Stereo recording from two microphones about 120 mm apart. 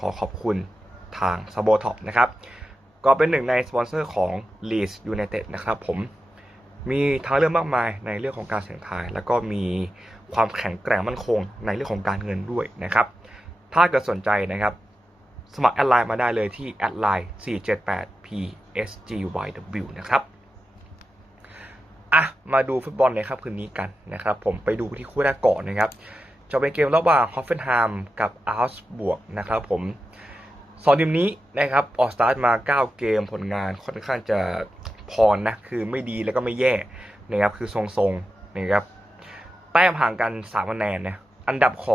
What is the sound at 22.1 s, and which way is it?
Speech, 15° right (ahead or behind).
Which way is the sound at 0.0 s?
Centre (ahead or behind).